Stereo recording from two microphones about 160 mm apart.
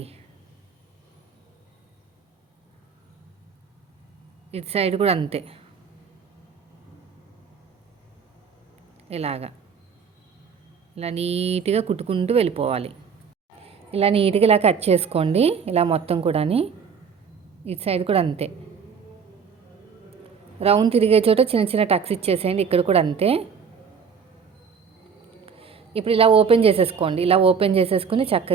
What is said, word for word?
ఇటు సైడ్ కూడా అంతే, ఇలాగా ఇలా నీట్గా కుట్టుకుంటూ వెళ్ళిపోవాలి. ఇలా నీట్గా ఇలా కట్ చేసుకోండి, ఇలా మొత్తం కూడాని. ఇటు సైడ్ కూడా అంతే, రౌండ్ తిరిగే చోట చిన్న చిన్న టక్స్ ఇచ్చేసేయండి. ఇక్కడ కూడా అంతే. ఇప్పుడు ఇలా ఓపెన్ చేసేసుకోండి. ఇలా ఓపెన్ చేసేసుకుని చక్కగా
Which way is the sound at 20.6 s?
35° right (ahead or behind).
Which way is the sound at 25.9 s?
35° right (ahead or behind).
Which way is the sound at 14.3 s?
40° right (ahead or behind).